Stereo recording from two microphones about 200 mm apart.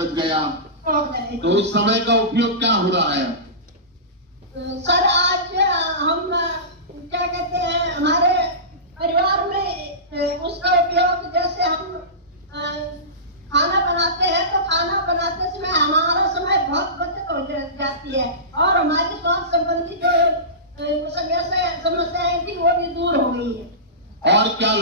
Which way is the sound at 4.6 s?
60° right (ahead or behind).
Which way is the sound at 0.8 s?
50° right (ahead or behind).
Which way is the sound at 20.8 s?
60° right (ahead or behind).